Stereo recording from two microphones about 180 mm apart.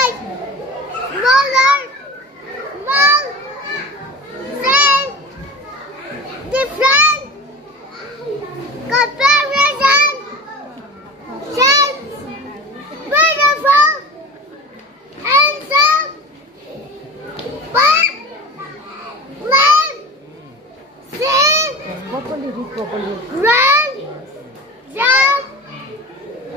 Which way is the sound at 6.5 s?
10° right (ahead or behind).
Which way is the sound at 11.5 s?
20° right (ahead or behind).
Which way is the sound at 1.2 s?
5° right (ahead or behind).